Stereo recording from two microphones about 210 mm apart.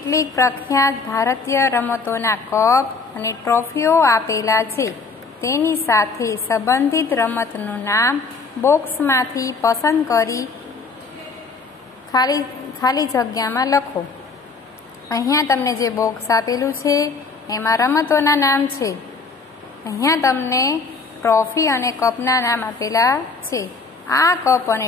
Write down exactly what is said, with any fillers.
કેટલીક પ્રખ્યાત ભારતીય રમતોના કપ અને ટ્રોફીઓ આપેલા છે. તેની સાથે સંબંધિત રમતનું નામ બોક્સમાંથી પસંદ કરી ખાલી ખાલી જગ્યામાં લખો. અહીંયા તમને જે બોક્સ આપેલું છે એમાં રમતોના નામ છે. અહીંયા તમને ટ્રોફી અને કપના નામ આપેલા છે. આ કપ અને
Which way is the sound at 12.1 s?
20° left (ahead or behind).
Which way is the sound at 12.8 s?
15° left (ahead or behind).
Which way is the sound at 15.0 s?
15° left (ahead or behind).